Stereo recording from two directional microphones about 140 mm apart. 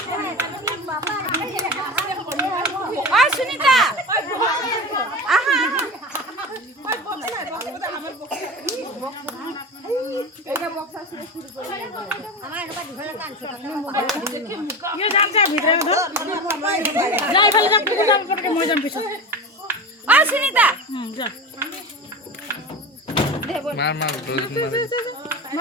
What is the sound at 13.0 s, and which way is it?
Speech, 15° right (ahead or behind).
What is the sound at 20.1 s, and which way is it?
Speech, 10° right (ahead or behind).